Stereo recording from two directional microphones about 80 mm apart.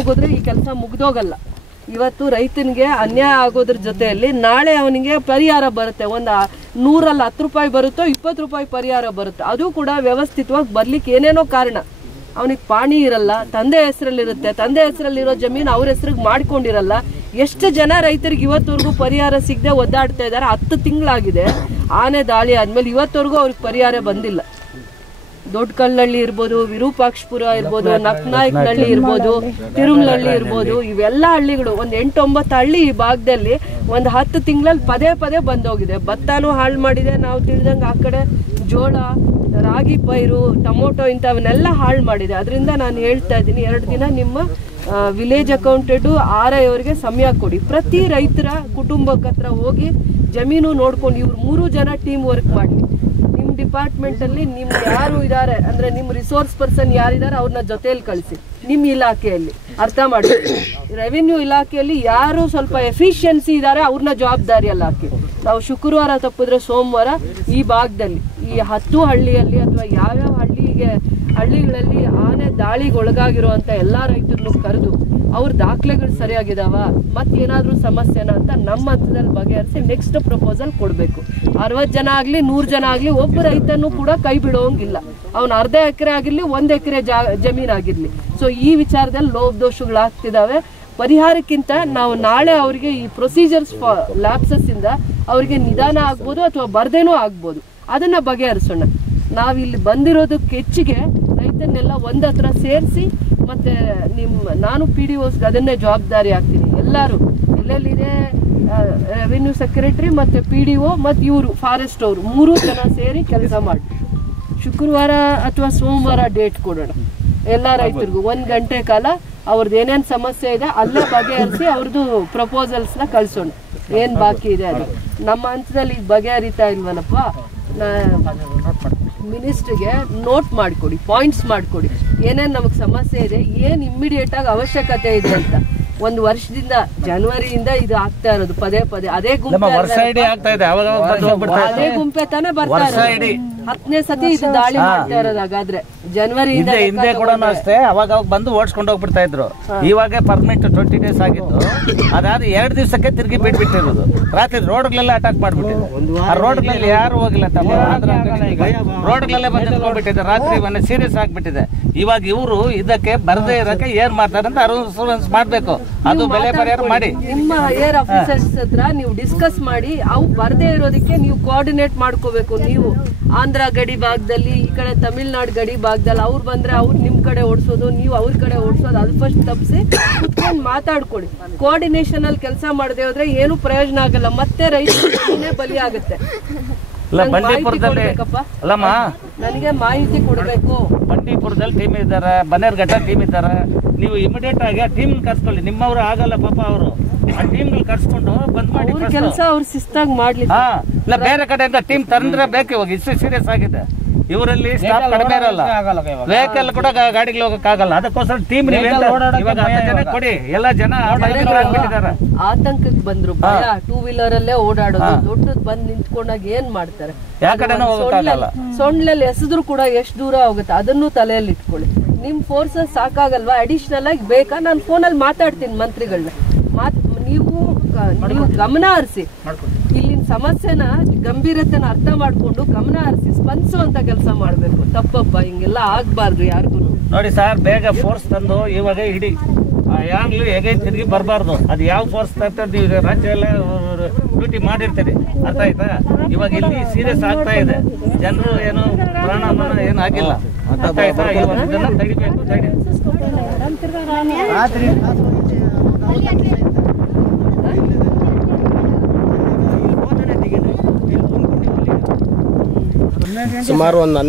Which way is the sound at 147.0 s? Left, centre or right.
Right.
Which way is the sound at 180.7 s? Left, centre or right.
Centre.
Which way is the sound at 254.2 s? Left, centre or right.
Centre.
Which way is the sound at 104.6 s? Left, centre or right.
Centre.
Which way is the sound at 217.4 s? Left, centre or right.
Right.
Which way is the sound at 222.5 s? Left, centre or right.
Centre.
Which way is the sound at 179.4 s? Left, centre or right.
Left.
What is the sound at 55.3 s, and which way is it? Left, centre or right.
Speech, centre.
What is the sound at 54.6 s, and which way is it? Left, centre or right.
Speech, right.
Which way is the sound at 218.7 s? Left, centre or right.
Centre.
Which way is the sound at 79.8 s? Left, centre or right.
Centre.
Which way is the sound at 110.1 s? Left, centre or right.
Left.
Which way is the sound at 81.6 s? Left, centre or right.
Left.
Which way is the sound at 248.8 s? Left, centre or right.
Centre.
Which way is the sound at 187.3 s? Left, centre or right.
Right.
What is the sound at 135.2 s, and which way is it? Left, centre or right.
Speech, left.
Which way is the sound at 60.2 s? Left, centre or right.
Left.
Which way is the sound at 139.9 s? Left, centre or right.
Right.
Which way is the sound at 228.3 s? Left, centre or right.
Centre.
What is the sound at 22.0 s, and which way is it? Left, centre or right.
Speech, centre.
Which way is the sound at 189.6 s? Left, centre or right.
Left.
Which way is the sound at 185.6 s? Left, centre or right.
Left.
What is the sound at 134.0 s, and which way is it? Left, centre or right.
Speech, left.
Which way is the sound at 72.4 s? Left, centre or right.
Centre.